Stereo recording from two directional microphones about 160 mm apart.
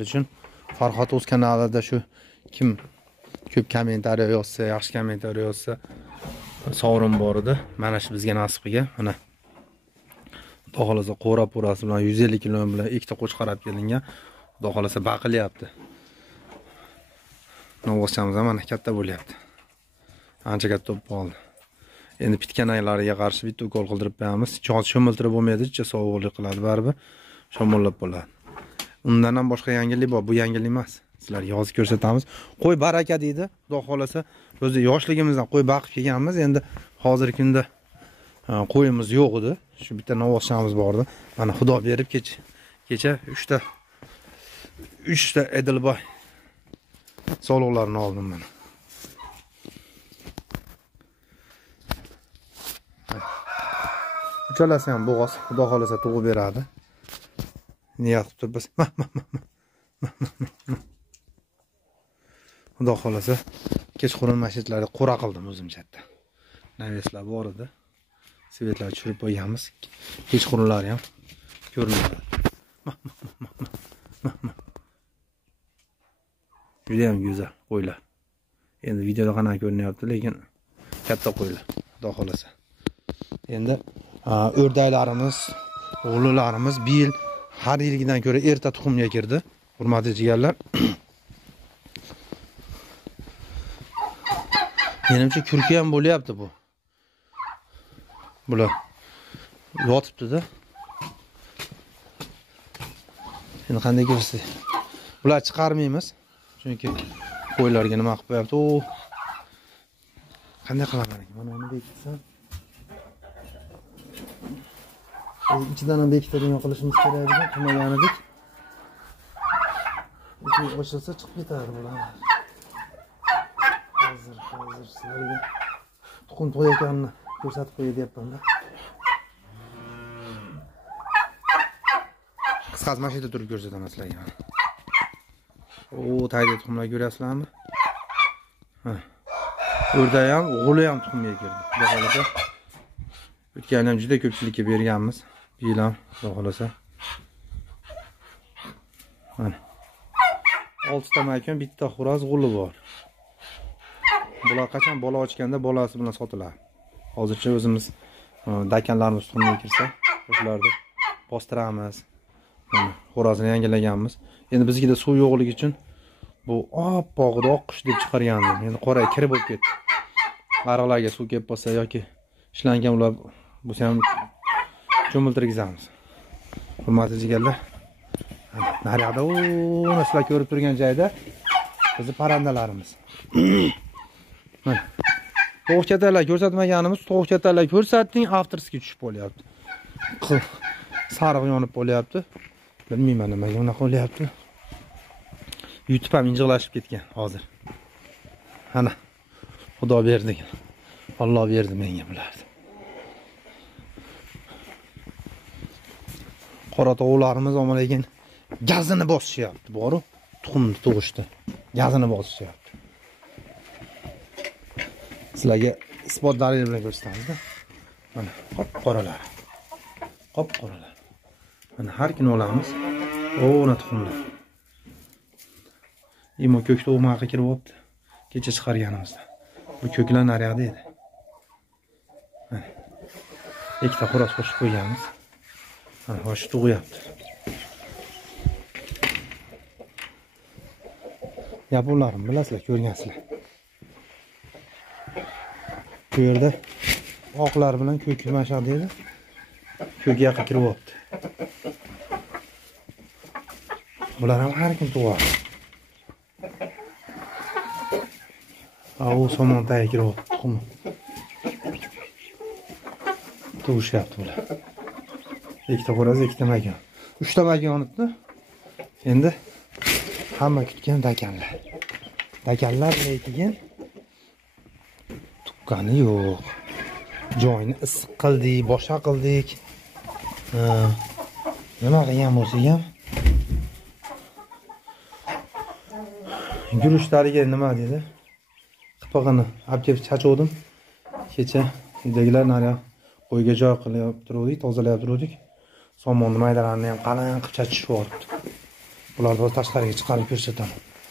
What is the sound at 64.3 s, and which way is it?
Speech, 30° right (ahead or behind).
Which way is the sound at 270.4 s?
20° right (ahead or behind).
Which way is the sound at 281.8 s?
30° left (ahead or behind).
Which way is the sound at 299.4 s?
30° right (ahead or behind).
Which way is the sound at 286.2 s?
10° right (ahead or behind).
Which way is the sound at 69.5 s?
25° right (ahead or behind).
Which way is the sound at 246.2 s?
50° right (ahead or behind).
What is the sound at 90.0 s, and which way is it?
Speech, 10° right (ahead or behind).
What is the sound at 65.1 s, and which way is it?
Speech, 15° right (ahead or behind).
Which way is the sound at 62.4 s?
Centre (ahead or behind).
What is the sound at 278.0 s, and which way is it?
Speech, 25° right (ahead or behind).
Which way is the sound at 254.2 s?
20° right (ahead or behind).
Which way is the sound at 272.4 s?
35° right (ahead or behind).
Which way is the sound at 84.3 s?
40° right (ahead or behind).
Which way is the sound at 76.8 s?
Centre (ahead or behind).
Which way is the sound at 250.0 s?
15° right (ahead or behind).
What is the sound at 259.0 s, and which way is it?
Speech, 20° right (ahead or behind).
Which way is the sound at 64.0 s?
15° right (ahead or behind).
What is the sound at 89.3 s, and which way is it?
Speech, centre (ahead or behind).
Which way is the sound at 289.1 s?
25° right (ahead or behind).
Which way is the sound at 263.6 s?
15° right (ahead or behind).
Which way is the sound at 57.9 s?
Centre (ahead or behind).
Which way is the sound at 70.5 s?
10° right (ahead or behind).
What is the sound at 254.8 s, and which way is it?
Speech, 30° right (ahead or behind).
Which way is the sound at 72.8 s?
Centre (ahead or behind).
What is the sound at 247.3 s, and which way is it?
Speech, 35° right (ahead or behind).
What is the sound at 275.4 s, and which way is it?
Speech, 35° right (ahead or behind).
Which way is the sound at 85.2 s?
30° right (ahead or behind).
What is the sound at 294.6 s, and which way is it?
Speech, 30° right (ahead or behind).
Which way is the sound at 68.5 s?
15° right (ahead or behind).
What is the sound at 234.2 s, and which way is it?
Speech, 5° right (ahead or behind).